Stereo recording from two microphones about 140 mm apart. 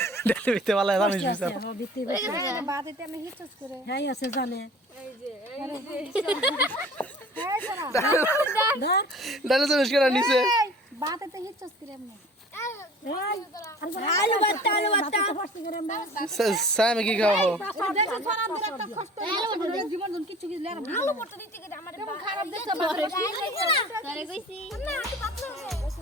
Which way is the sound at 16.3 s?
Centre (ahead or behind).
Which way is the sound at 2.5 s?
20° right (ahead or behind).